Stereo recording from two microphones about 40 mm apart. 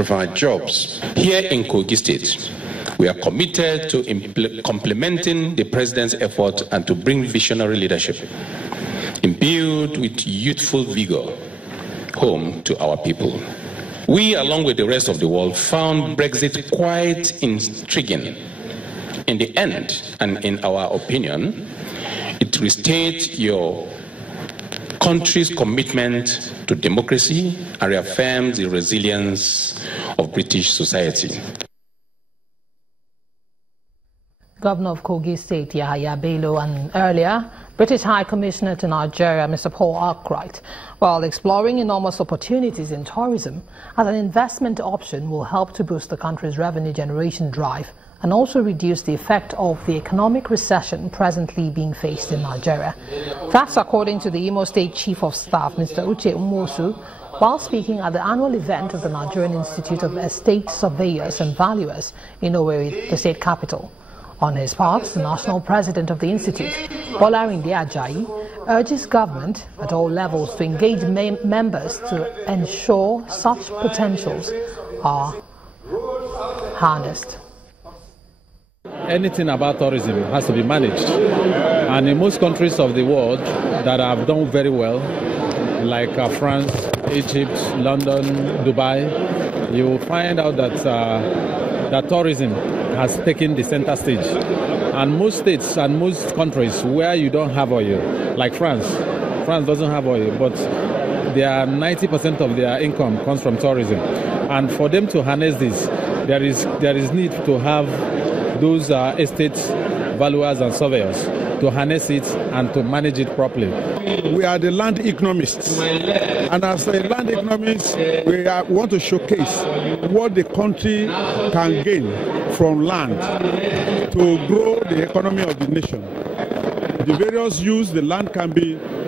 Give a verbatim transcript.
provide jobs. Here in Kogi State, we are committed to impl- complementing the President's effort and to bring visionary leadership, imbued with youthful vigor, home to our people. We, along with the rest of the world, found Brexit quite intriguing. In the end, and in our opinion, it restates your country's commitment to democracy and reaffirms the resilience of British society. Governor of Kogi State, Yahaya Bello, and earlier, British High Commissioner to Nigeria, Mister Paul Arkwright, while exploring enormous opportunities in tourism as an investment option will help to boost the country's revenue generation drive and also reduce the effect of the economic recession presently being faced in Nigeria. That's according to the Imo State Chief of Staff, Mister Uche Umosu, while speaking at the annual event of the Nigerian Institute of Estate Surveyors and Valuers in Owerri, the state capital. On his part, the national president of the institute, Bolarinde Ajayi, urges government at all levels to engage mem members to ensure such potentials are harnessed. Anything about tourism has to be managed, and in most countries of the world that have done very well, like uh, France, Egypt, London, Dubai, you will find out that uh, that tourism has taken the center stage. And most states and most countries where you don't have oil, like France, France doesn't have oil, but their ninety percent of their income comes from tourism. And for them to harness this, there is there is need to have those uh, estate valuers and surveyors to harness it and to manage it properly. We are the land economists, and as a land economist, we are, want to showcase what the country can gain from land to grow the economy of the nation. The various use the land can be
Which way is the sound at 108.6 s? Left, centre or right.
Right.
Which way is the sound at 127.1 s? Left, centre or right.
Right.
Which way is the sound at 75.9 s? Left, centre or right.
Right.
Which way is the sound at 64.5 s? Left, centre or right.
Right.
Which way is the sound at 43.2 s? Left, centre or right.
Right.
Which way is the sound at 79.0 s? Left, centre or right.
Right.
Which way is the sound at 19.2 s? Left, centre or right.
Right.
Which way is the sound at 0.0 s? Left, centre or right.
Right.